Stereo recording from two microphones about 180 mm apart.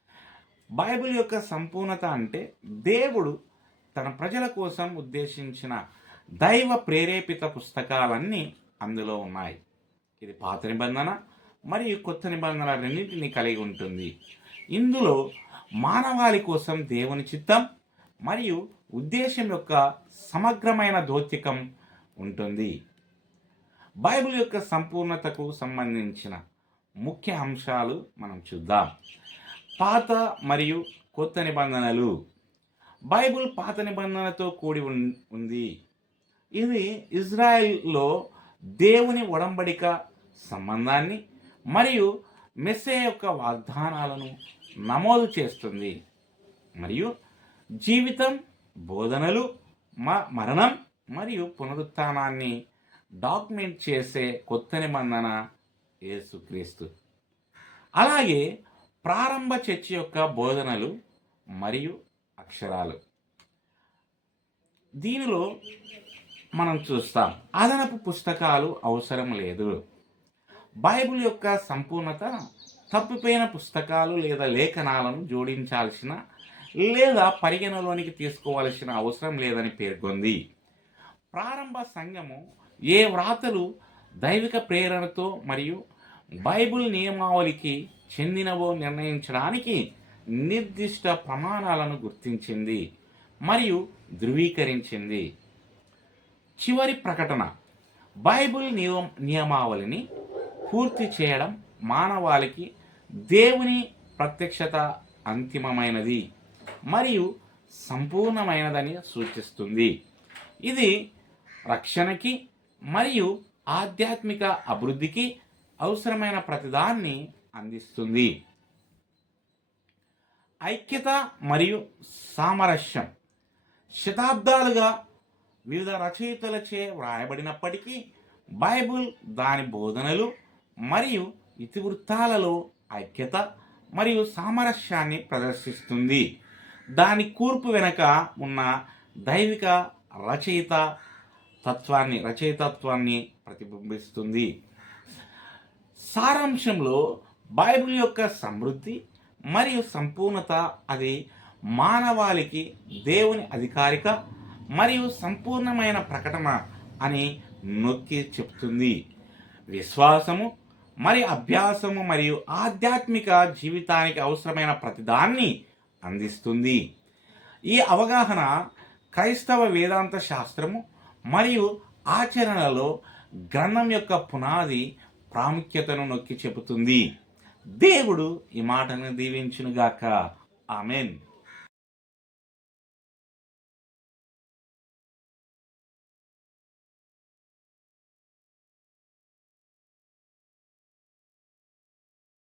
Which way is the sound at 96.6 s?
10° right (ahead or behind).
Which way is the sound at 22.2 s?
15° right (ahead or behind).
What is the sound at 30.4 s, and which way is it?
Speech, 10° right (ahead or behind).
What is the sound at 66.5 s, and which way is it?
A man's voice, 10° right (ahead or behind).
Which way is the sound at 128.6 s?
10° right (ahead or behind).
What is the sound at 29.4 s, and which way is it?
Squawk, 10° right (ahead or behind).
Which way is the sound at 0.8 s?
10° right (ahead or behind).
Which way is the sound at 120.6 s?
10° right (ahead or behind).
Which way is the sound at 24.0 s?
10° right (ahead or behind).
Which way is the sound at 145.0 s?
15° right (ahead or behind).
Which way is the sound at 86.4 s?
10° right (ahead or behind).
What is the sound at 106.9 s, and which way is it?
Speech, 15° right (ahead or behind).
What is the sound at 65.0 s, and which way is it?
Speech, 10° right (ahead or behind).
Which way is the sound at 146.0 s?
10° right (ahead or behind).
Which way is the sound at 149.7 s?
10° right (ahead or behind).